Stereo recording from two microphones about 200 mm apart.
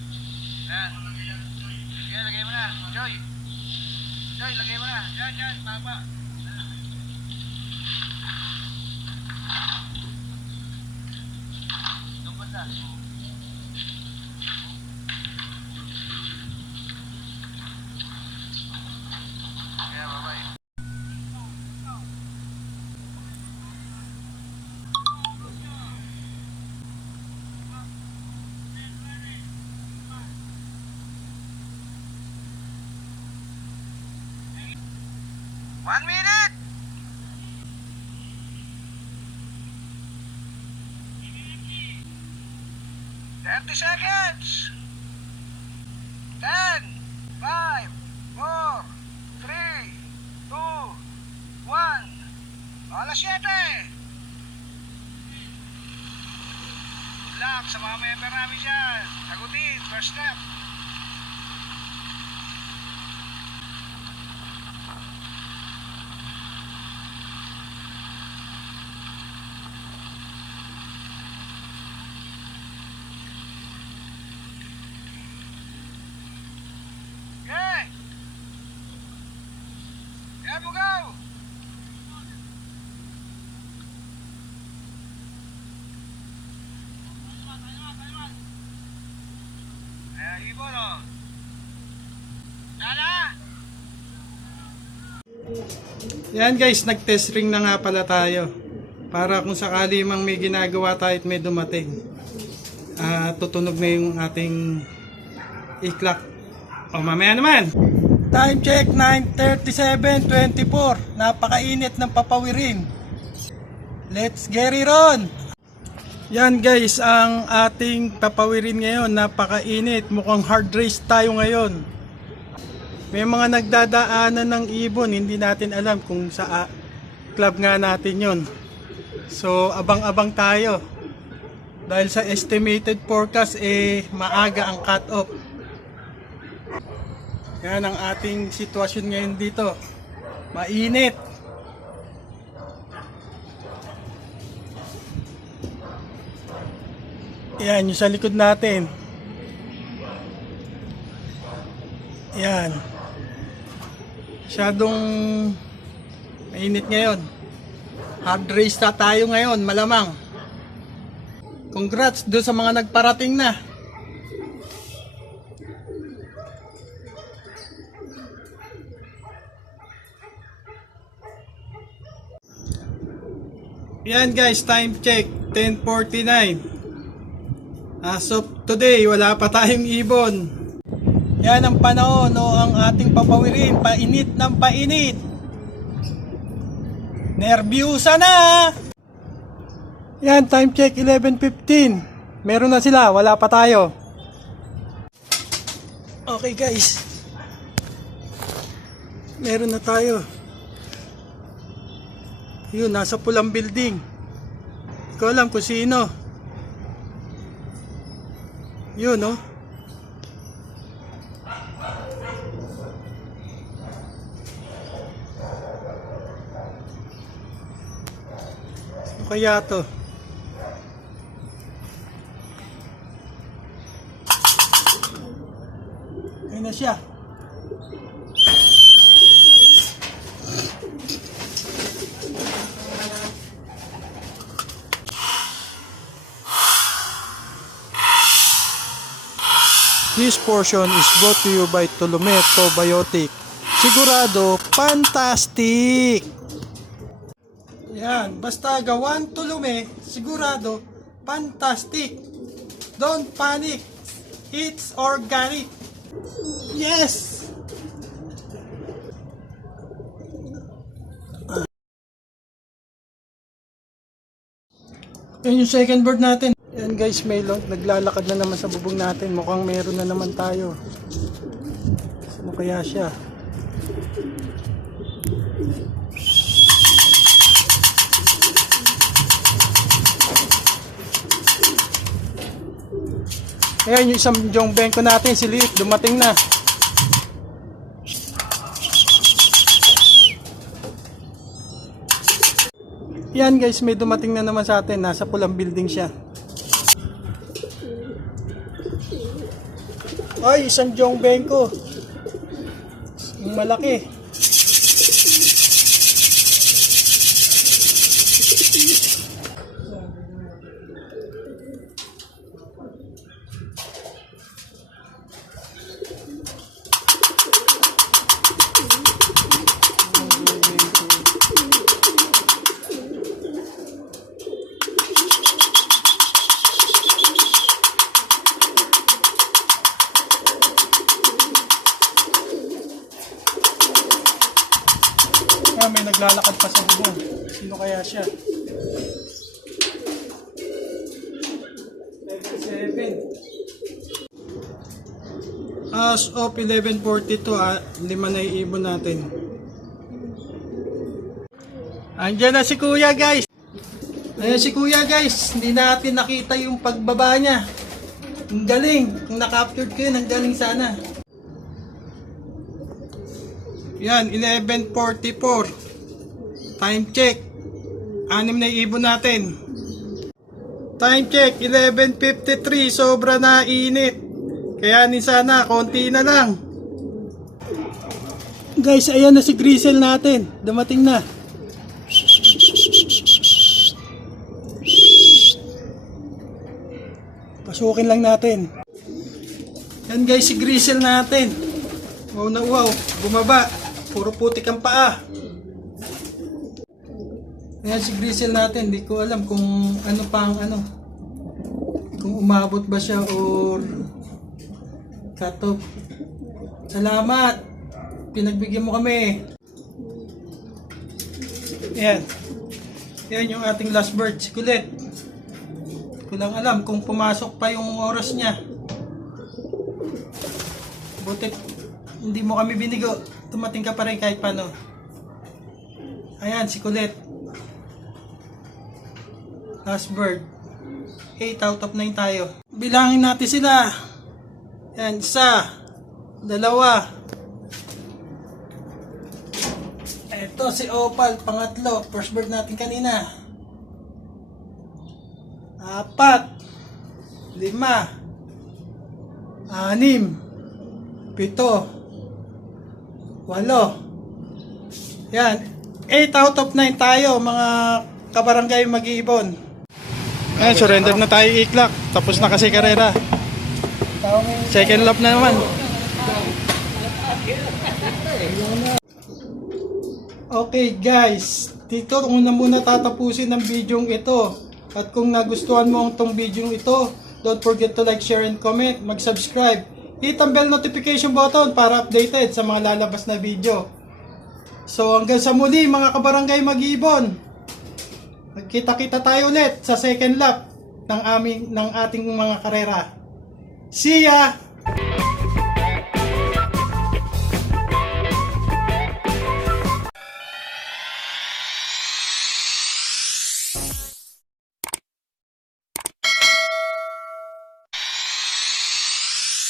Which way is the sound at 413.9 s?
10° left (ahead or behind).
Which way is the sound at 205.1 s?
5° left (ahead or behind).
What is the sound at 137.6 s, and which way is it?
Speech, 5° left (ahead or behind).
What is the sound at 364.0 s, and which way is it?
A man's voice, 55° left (ahead or behind).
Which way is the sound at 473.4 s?
20° left (ahead or behind).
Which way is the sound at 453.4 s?
15° left (ahead or behind).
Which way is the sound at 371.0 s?
20° left (ahead or behind).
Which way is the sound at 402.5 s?
20° left (ahead or behind).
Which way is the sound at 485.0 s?
15° left (ahead or behind).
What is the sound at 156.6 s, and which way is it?
Speech, centre (ahead or behind).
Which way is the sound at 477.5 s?
20° left (ahead or behind).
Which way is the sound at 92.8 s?
10° right (ahead or behind).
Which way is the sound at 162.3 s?
5° left (ahead or behind).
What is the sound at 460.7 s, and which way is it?
Speech, 10° left (ahead or behind).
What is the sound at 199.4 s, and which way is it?
A man's voice, 5° left (ahead or behind).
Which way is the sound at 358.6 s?
15° left (ahead or behind).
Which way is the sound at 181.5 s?
10° left (ahead or behind).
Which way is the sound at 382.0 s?
5° right (ahead or behind).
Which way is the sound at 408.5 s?
20° left (ahead or behind).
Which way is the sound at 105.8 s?
40° left (ahead or behind).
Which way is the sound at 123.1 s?
Centre (ahead or behind).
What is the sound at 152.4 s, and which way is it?
Speech, 5° left (ahead or behind).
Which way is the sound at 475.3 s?
20° left (ahead or behind).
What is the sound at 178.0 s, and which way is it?
A woman's voice, 35° left (ahead or behind).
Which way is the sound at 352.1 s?
5° left (ahead or behind).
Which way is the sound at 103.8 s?
40° left (ahead or behind).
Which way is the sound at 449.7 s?
10° left (ahead or behind).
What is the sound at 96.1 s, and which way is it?
A man's voice, 40° left (ahead or behind).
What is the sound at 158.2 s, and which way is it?
Speech, 5° left (ahead or behind).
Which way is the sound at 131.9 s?
5° left (ahead or behind).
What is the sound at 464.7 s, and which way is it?
Speech, 5° left (ahead or behind).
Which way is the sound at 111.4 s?
5° left (ahead or behind).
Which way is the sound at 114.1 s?
5° left (ahead or behind).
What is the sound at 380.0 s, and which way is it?
Speech, 5° right (ahead or behind).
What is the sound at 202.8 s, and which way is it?
A man's voice, 10° left (ahead or behind).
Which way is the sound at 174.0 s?
40° left (ahead or behind).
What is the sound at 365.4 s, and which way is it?
A man's voice, centre (ahead or behind).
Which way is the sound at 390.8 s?
15° left (ahead or behind).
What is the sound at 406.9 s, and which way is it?
Speech, 20° left (ahead or behind).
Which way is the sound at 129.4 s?
Centre (ahead or behind).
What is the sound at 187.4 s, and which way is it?
A man's voice, 5° left (ahead or behind).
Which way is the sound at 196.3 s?
Centre (ahead or behind).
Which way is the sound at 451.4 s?
15° left (ahead or behind).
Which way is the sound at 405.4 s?
20° left (ahead or behind).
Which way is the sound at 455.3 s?
Centre (ahead or behind).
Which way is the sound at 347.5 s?
35° left (ahead or behind).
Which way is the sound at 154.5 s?
5° left (ahead or behind).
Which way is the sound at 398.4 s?
20° left (ahead or behind).